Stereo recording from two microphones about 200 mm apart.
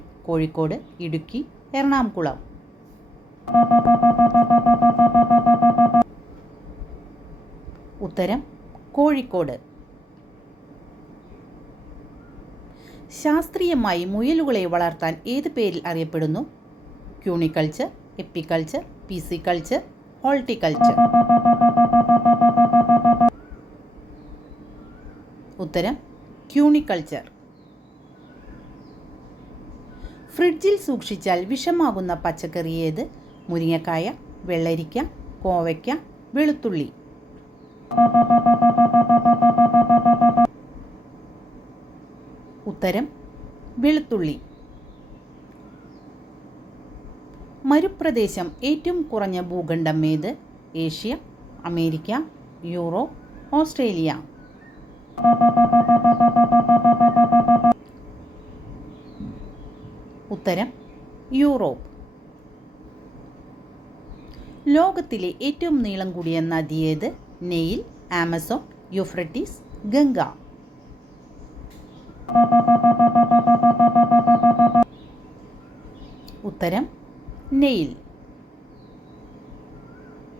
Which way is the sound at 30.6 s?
Centre (ahead or behind).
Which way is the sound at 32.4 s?
15° left (ahead or behind).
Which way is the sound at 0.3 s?
5° left (ahead or behind).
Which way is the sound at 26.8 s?
Centre (ahead or behind).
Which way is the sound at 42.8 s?
15° left (ahead or behind).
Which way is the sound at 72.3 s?
10° left (ahead or behind).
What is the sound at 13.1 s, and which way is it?
Speech, centre (ahead or behind).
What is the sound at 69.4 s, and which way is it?
A woman's voice, 20° left (ahead or behind).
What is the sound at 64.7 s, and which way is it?
A woman's voice, centre (ahead or behind).